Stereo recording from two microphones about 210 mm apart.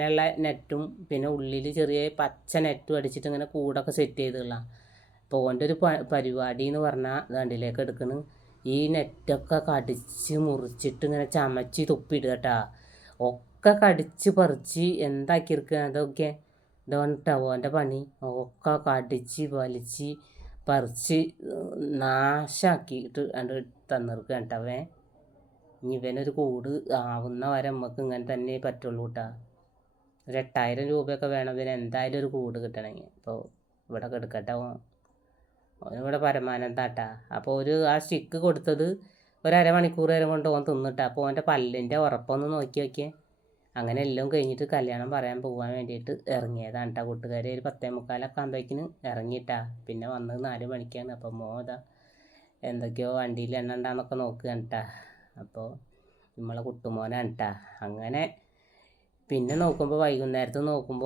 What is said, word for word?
ഉള്ള നെറ്റും പിന്നെ ഉള്ളിൽ ചെറിയ പച്ച നെറ്റും അടിച്ചിട്ട് ഇങ്ങനെ കൂടൊക്കെ സെറ്റ് ചെയ്തുള്ള. അപ്പോൾ ഓൻ്റെ ഒരു പരിപാടി എന്ന് പറഞ്ഞാൽ ദണ്ടിലേക്ക് എടുക്കണ് ഈ നെറ്റൊക്കെ കടിച്ച് മുറിച്ചിട്ട് ഇങ്ങനെ ചമച്ച് തുപ്പിയിടുക കേട്ടോ. ഒക്കെ കടിച്ച് പറിച്ച് എന്താക്കിയെടുക്കുക അതൊക്കെ ഇതോട്ടോ ഓൻ്റെ പണി. ഒക്കെ കടിച്ച് വലിച്ച് പറിച്ച് നാശാക്കിയിട്ട് കണ്ട് തന്നിരിക്കുക കേട്ടവേ. ഇനി ഇവനൊരു കൂട് ആവുന്ന വരെ നമുക്ക് ഇങ്ങനെ തന്നെ പറ്റുള്ളൂ കേട്ടോ. ഒരു എട്ടായിരം രൂപയൊക്കെ വേണം ഇവന് എന്തായാലും ഒരു കൂട് കിട്ടണമെങ്കിൽ. അപ്പോൾ ഇവിടെ കിടക്കട്ടെ ഓനിവിടെ പരമാനന്ദാട്ടാ. അപ്പോൾ ഒരു ആ സ്റ്റിക്ക് കൊടുത്തത് ഒരു അരമണിക്കൂർ നേരം കൊണ്ട് ഓൻ തിന്നിട്ടാ. അപ്പോൾ ഓൻ്റെ പല്ലിൻ്റെ ഉറപ്പൊന്ന് നോക്കി നോക്കിയേ. അങ്ങനെ എല്ലാം കഴിഞ്ഞിട്ട് കല്യാണം പറയാൻ പോകാൻ വേണ്ടിയിട്ട് ഇറങ്ങിയതാണ് കേട്ടോ കൂട്ടുകാരെ. ഒരു പത്തേ മുക്കാലൊക്കെ ആകുമ്പോഴേക്കിന് ഇറങ്ങിയിട്ടാ. പിന്നെ വന്നത് നാല് മണിക്കാണ്. അപ്പോൾ മോതാ എന്തൊക്കെയോ വണ്ടിയിൽ എണ്ണ ഉണ്ടാന്നൊക്കെ നോക്കുകയാണ് കേട്ടാ. അപ്പോൾ നമ്മളെ കുട്ടുമോനാണ് കേട്ടാ. അങ്ങനെ പിന്നെ നോക്കുമ്പോൾ വൈകുന്നേരത്ത് നോക്കുമ്പോൾ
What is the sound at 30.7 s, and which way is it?
Speech, 5° left (ahead or behind).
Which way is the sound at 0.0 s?
10° left (ahead or behind).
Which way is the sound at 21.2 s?
5° left (ahead or behind).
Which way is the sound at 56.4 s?
10° left (ahead or behind).